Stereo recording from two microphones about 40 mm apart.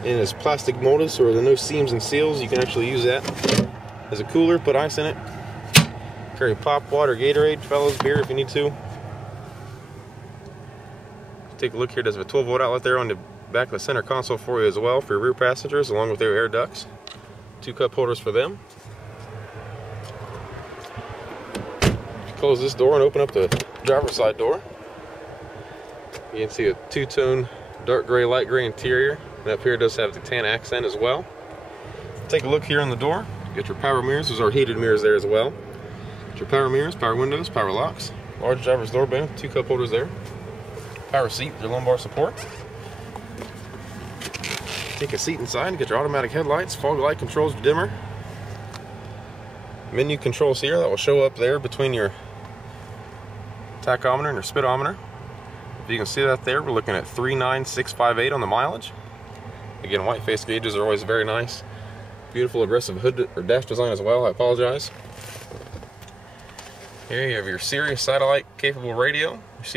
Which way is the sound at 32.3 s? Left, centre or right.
Centre.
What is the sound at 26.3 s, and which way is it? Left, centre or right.
Speech, centre.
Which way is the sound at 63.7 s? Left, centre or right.
Centre.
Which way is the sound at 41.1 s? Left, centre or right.
Centre.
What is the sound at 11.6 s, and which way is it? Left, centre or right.
Speech, centre.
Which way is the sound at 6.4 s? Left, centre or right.
Centre.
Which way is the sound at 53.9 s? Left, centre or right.
Centre.